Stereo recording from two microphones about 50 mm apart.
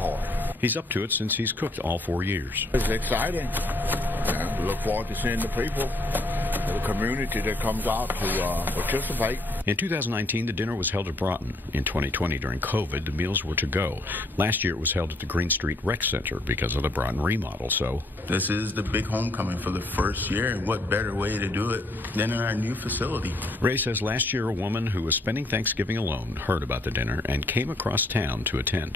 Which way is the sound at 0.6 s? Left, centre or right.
Right.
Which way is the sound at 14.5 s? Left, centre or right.
Right.